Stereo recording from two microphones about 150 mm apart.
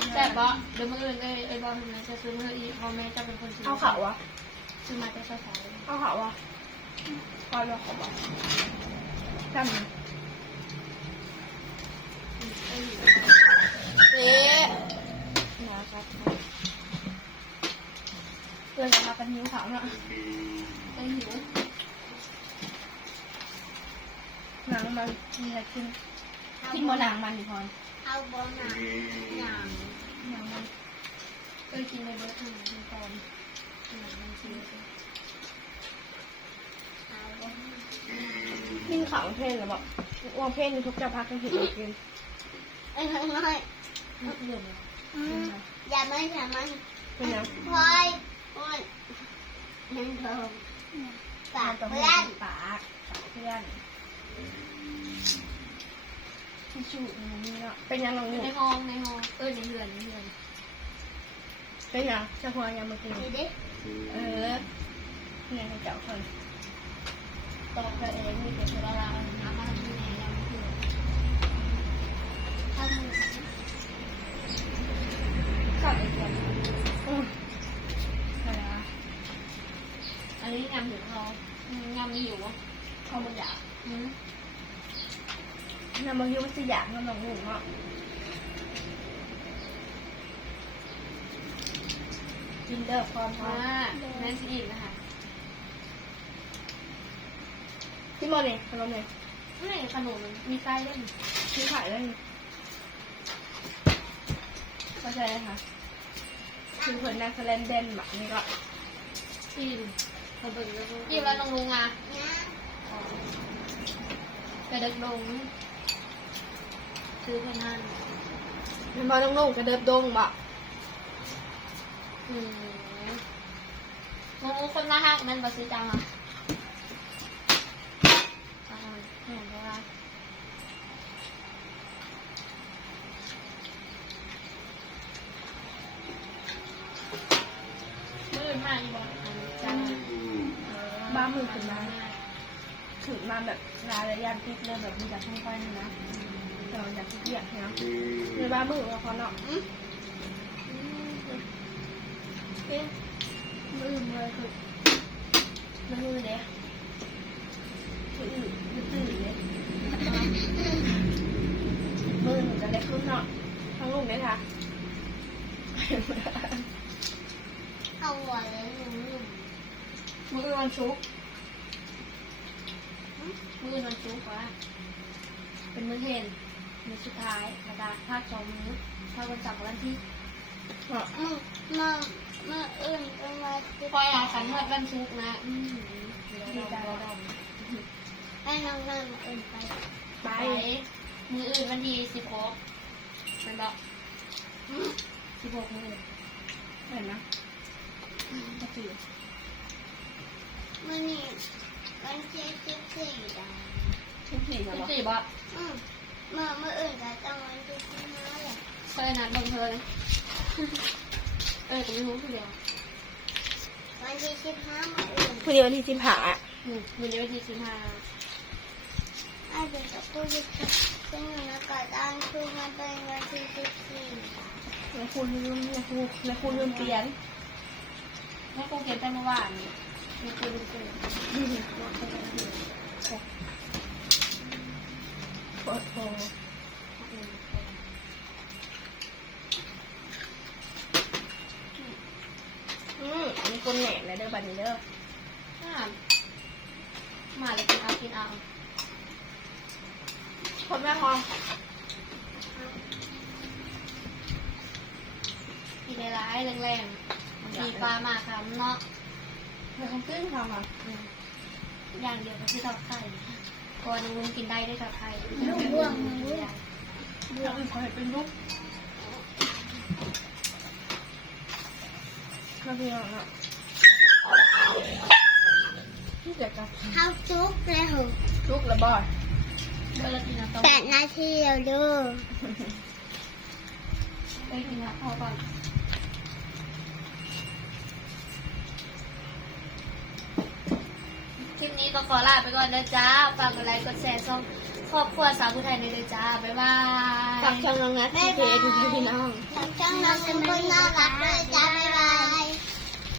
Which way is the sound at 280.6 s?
70° left (ahead or behind).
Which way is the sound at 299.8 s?
30° left (ahead or behind).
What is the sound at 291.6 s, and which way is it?
A woman's voice, 15° right (ahead or behind).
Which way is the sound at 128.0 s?
5° left (ahead or behind).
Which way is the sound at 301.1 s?
Centre (ahead or behind).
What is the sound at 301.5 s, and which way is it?
Child singing, 25° left (ahead or behind).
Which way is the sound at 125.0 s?
15° right (ahead or behind).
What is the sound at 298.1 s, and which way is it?
A child's voice, 35° left (ahead or behind).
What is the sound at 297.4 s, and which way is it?
Speech, 30° right (ahead or behind).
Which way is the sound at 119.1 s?
25° right (ahead or behind).